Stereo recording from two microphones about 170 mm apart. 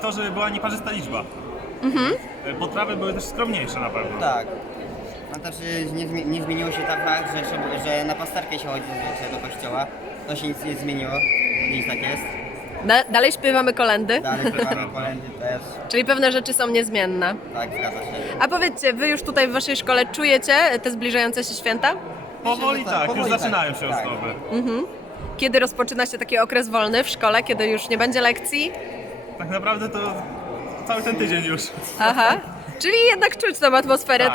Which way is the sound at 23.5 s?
20° right (ahead or behind).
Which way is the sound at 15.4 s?
Centre (ahead or behind).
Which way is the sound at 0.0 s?
20° right (ahead or behind).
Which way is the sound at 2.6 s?
20° right (ahead or behind).